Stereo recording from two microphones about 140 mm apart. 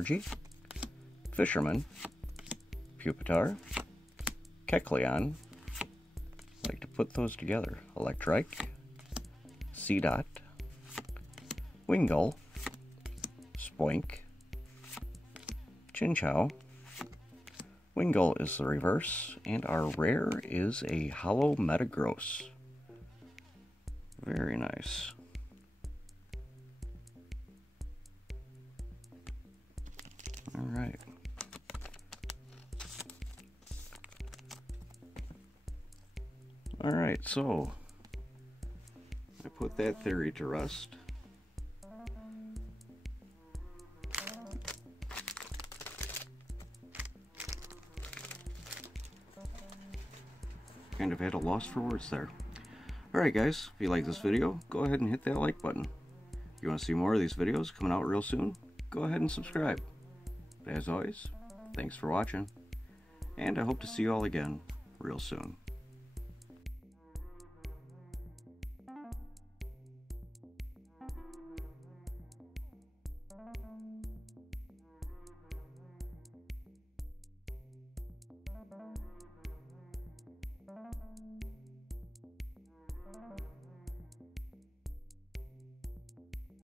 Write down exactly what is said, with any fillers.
Fisherman, Pupitar, Kecleon. I like to put those together. Electrike, Seedot, Wingull, Spoink, Chinchou. Wingull is the reverse, and our rare is a Hollow Metagross. Very nice. All right. All right, so I put that theory to rest. Kind of had a loss for words there. Alright guys, if you like this video, go ahead and hit that like button. If you want to see more of these videos coming out real soon, go ahead and subscribe. As always, thanks for watching, and I hope to see you all again real soon.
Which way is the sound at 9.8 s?
10° left (ahead or behind).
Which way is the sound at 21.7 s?
10° left (ahead or behind).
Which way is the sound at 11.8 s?
10° left (ahead or behind).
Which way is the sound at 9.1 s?
5° right (ahead or behind).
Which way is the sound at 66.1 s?
Centre (ahead or behind).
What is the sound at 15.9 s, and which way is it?
Speech, 10° left (ahead or behind).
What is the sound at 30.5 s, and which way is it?
Music, centre (ahead or behind).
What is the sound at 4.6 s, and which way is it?
Speech, 10° left (ahead or behind).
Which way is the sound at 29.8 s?
60° right (ahead or behind).